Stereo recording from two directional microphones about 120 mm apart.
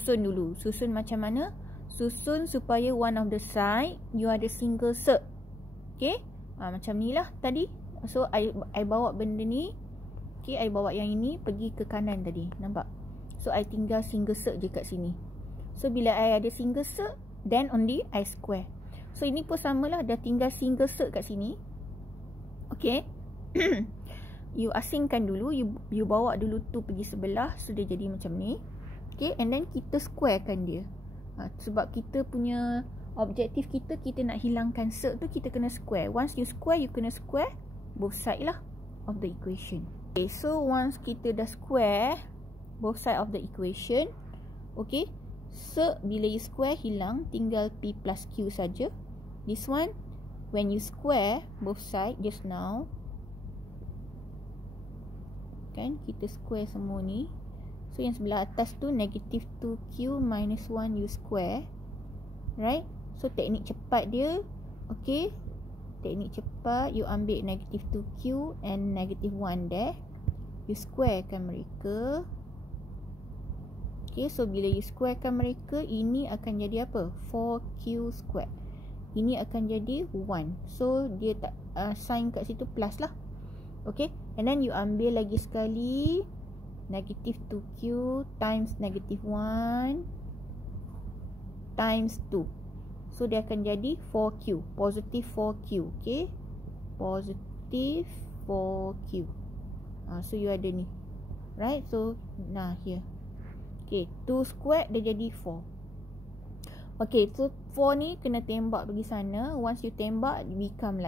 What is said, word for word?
susun dulu. Susun macam mana? Susun supaya one of the side you ada single cert. Okay, ha, macam ni lah tadi. So I, I bawa benda ni. Okay, I bawa yang ini pergi ke kanan tadi. Nampak? So I tinggal single cert je kat sini. So bila I ada single cert, then only I square. So ini pun samalah, dah tinggal single cert kat sini. Okay. You asingkan dulu, you you bawa dulu tu pergi sebelah, so dia jadi macam ni. Okay, and then kita squarekan dia. Ha, sebab kita punya objektif kita, kita nak hilangkan cert tu, kita kena square. Once you square, you kena square both side lah of the equation. Okay, so once kita dah square both side of the equation, okay, cert bila you square hilang, tinggal P plus Q saja. This one, when you square both side just now, kan, kita square semua ni. So yang sebelah atas tu negative two Q minus one you square, right? So teknik cepat dia, okay, teknik cepat, you ambil negative two Q and negative one there, you squarekan mereka. Okay, so bila you squarekan mereka, ini akan jadi apa? four Q square. Ini akan jadi one. So dia tak uh, sign kat situ plus lah. Okay, and then you ambil lagi sekali negative two Q times negative one times two. So dia akan jadi four Q, positive four Q. Okay, positive four Q. ha, So you ada ni, right? So nah here, okay, two square dia jadi four. Okay, so four ni kena tembak pergi sana. Once you tembak, become like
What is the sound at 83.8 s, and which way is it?
A woman's voice, 15° left (ahead or behind).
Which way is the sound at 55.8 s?
35° left (ahead or behind).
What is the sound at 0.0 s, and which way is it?
A woman's voice, 15° left (ahead or behind).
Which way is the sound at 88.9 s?
25° left (ahead or behind).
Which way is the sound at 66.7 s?
30° left (ahead or behind).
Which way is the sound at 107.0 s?
25° left (ahead or behind).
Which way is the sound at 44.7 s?
35° left (ahead or behind).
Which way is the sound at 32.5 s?
5° left (ahead or behind).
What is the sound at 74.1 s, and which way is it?
A woman's voice, 30° left (ahead or behind).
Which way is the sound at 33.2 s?
5° right (ahead or behind).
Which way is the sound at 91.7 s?
25° left (ahead or behind).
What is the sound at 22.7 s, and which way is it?
A woman's voice, 15° left (ahead or behind).